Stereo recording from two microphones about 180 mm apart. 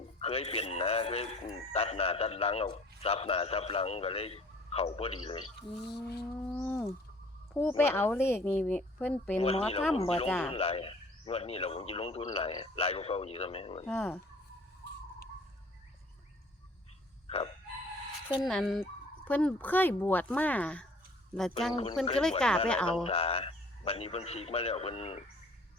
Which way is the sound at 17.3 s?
35° left (ahead or behind).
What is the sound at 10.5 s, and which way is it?
Speech, 35° left (ahead or behind).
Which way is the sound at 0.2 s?
35° left (ahead or behind).